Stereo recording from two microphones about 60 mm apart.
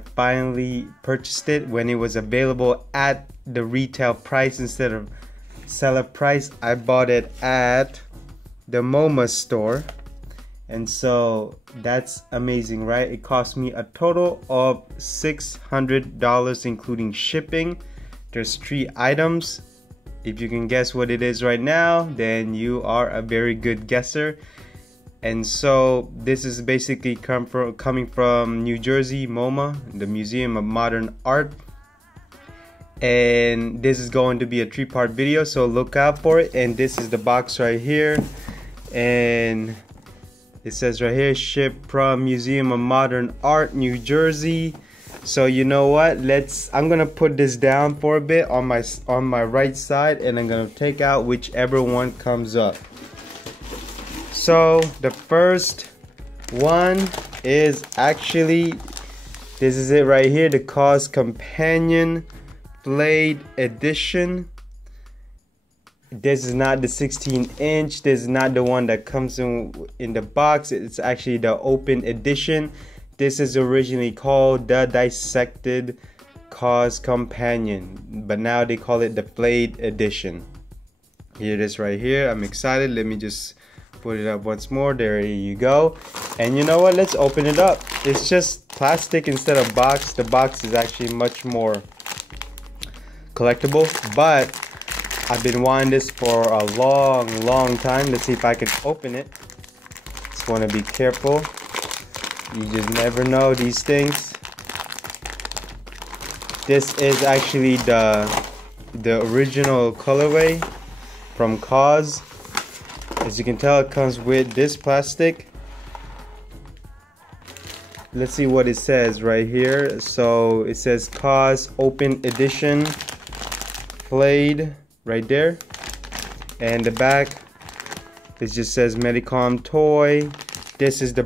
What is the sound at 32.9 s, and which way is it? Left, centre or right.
Speech, centre.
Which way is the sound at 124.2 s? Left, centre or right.
Centre.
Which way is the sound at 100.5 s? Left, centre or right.
Left.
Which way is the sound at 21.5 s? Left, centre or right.
Centre.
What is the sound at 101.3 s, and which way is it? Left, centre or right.
Speech, centre.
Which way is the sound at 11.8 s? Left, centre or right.
Right.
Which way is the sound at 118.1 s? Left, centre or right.
Right.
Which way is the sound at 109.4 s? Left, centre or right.
Centre.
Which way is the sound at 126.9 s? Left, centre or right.
Centre.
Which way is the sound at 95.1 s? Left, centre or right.
Centre.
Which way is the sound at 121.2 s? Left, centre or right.
Right.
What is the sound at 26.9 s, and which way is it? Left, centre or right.
Speech, centre.